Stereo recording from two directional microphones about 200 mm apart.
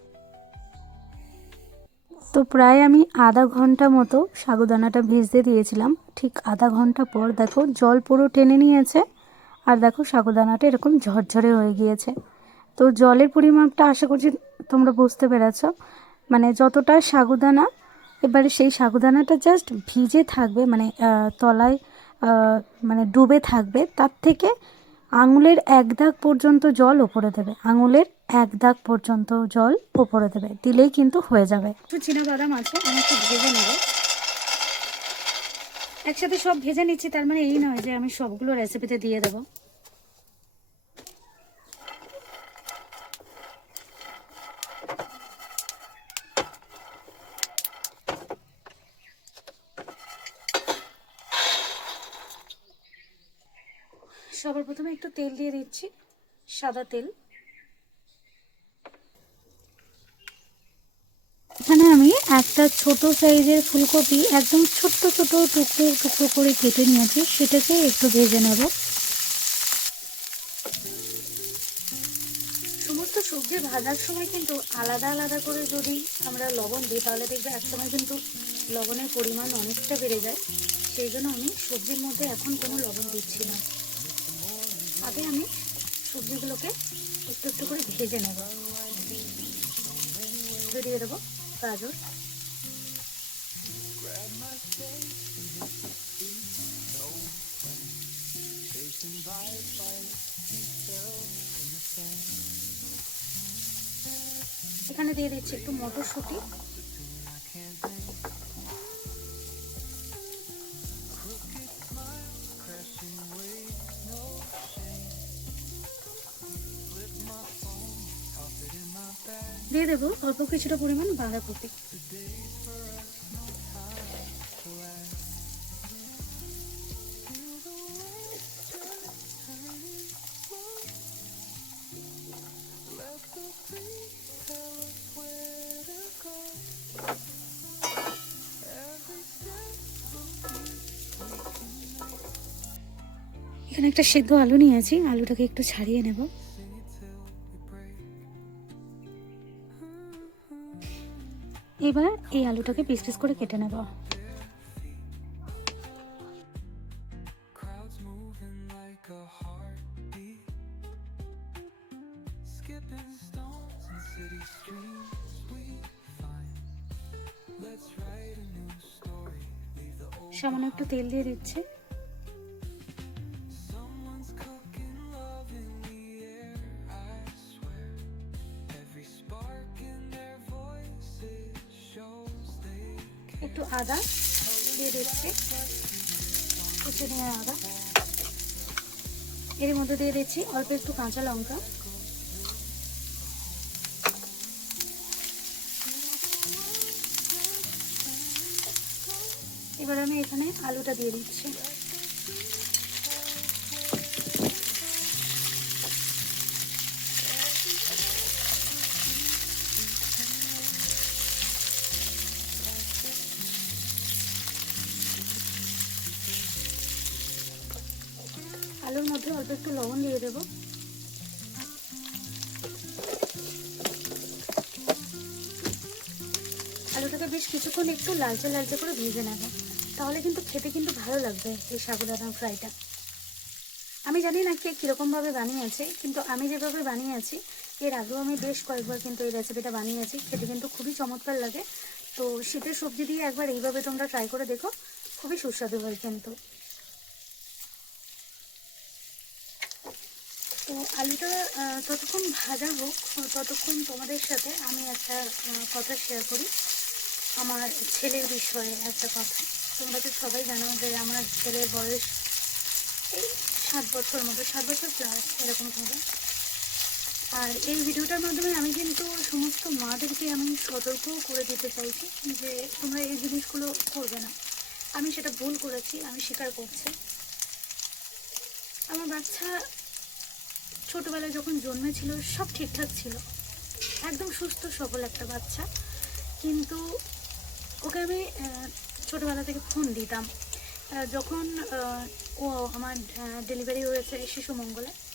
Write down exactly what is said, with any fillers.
তো প্রায় আমি আধা ঘন্টা মতো সাগুদানাটা ভিজতে দিয়েছিলাম। ঠিক আধা ঘন্টা পর দেখো জল পুরো টেনে নিয়েছে, আর দেখো সাগুদানাটা এরকম ঝরঝরে হয়ে গিয়েছে। তো জলের পরিমাপটা আশা করছি তোমরা বুঝতে পেরেছ, মানে যতটা সাগুদানা, এবারে সেই সাগুদানাটা জাস্ট ভিজে থাকবে, মানে তলায় মানে ডুবে থাকবে, তার থেকে আঙুলের এক দাগ পর্যন্ত জল ওপরে দেবে, আঙুলের এক দাগ পর্যন্ত জল ওপরে দেবে, দিলেই কিন্তু হয়ে যাবে। একটু চিনাবাদাম আছে, আমি একটু ভেজে নেব। একসাথে সব ভেজে নিচ্ছি, তার মানে এই নয় যে আমি সবগুলো রেসিপিতে দিয়ে দেবো। সবার প্রথমে একটু তেল দিয়ে দিচ্ছি, সাদা তেল। এখানে আমি একটা ছোট সাইজের ফুলকপি একদম ছোট্ট ছোট টুকরো টুকরো করে কেটে নিয়েছি, সেটাকে একটু ভেজে নেব। সমস্ত সবজি ভাজার সময় কিন্তু আলাদা আলাদা করে যদি আমরা লবণ দিই, তাহলে দেখবে একসময় কিন্তু লবণের পরিমাণ অনেকটা বেড়ে যায়। সেই জন্য আমি সবজির মধ্যে এখন কোনো লবণ দিচ্ছি না, আগে আমি সবজিগুলোকে একটু একটু করে ভেজে নেব। দিয়ে দেবো গাজর, এখানে দিয়ে দিচ্ছি একটু মটরশুঁটি, দিয়ে দেবো অল্প কিছুটা পরিমাণ বাঁধাকপি। এখানে একটা সেদ্ধ আলু নিয়েছি, আলুটাকে একটু ছাড়িয়ে নেব। এবার এই আলুটাকে পিস পিস করে কেটে নেব। সামান্য একটু তেল দিয়ে দিচ্ছি। একটু আদা দিয়ে দিচ্ছি, কুচি নিয়ে আদা। এর মধ্যে দিয়ে দিচ্ছি অল্প একটু কাঁচা লঙ্কা, এবার আমি এখানে আলুটা দিয়ে দিচ্ছি। আলুর মধ্যে অল্প একটু লবণ দিয়ে দেব। আলুটাকে বেশ কিছুক্ষণ একটু লালচে লালচে করে ভেজে নেব, তাহলে কিন্তু খেতে কিন্তু ভালো লাগবে এই সাগুদানা ফ্রাইটা। আমি জানি না কে কীরকমভাবে বানিয়েছে, কিন্তু আমি যেভাবে বানিয়েছি, এর আগেও আমি বেশ কয়েকবার কিন্তু এই রেসিপিটা বানিয়েছি, খেতে কিন্তু খুবই চমৎকার লাগে। তো শীতের সবজি দিয়ে একবার এইভাবে তোমরা ট্রাই করে দেখো, খুবই সুস্বাদু হয় কিন্তু। তো আলুটা ততক্ষণ ভাজা হোক, ততক্ষণ তোমাদের সাথে আমি একটা কথা শেয়ার করি, আমার ছেলের বিষয়ে একটা কথা। তোমরা তো সবাই জানো যে আমার ছেলের বয়স এই সাত বছর মতো, সাত বছর প্লাস এরকম হবে। আর এই ভিডিওটার মাধ্যমে আমি কিন্তু সমস্ত মাদেরকে আমি সতর্কও করে দিতে চাইছি যে তোমরা এই জিনিসগুলো করবে না। আমি সেটা ভুল করেছি, আমি স্বীকার করছি। আমার বাচ্চা ছোটোবেলায় যখন জন্মেছিল সব ঠিকঠাক ছিল, একদম সুস্থ সবল একটা বাচ্চা, কিন্তু ওকে আমি ছোটোবেলা থেকে ফোন দিতাম। যখন ও আমার ডেলিভারি হয়েছে শিশু মঙ্গলে,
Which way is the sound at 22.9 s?
20° right (ahead or behind).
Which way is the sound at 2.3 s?
20° right (ahead or behind).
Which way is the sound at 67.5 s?
10° right (ahead or behind).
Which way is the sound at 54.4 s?
20° right (ahead or behind).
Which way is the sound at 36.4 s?
30° right (ahead or behind).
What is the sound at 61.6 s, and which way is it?
Speech, 5° right (ahead or behind).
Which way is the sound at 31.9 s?
45° right (ahead or behind).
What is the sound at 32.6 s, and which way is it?
Stir, centre (ahead or behind).